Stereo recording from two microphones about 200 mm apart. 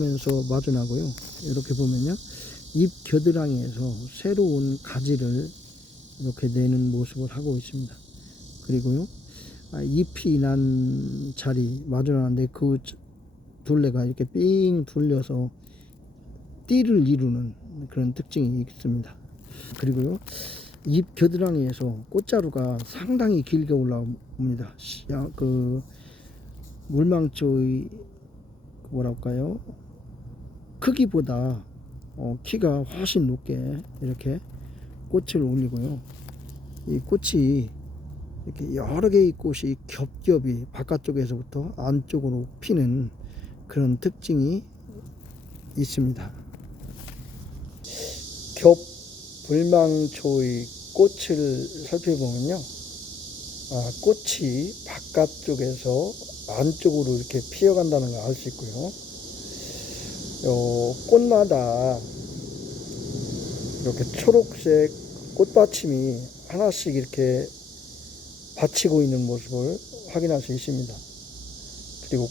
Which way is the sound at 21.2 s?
5° left (ahead or behind).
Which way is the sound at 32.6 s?
5° left (ahead or behind).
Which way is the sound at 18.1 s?
5° left (ahead or behind).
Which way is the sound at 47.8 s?
Centre (ahead or behind).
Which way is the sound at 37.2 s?
5° right (ahead or behind).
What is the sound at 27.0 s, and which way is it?
Speech, 5° left (ahead or behind).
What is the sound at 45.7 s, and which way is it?
Speech, centre (ahead or behind).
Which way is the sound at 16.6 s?
5° left (ahead or behind).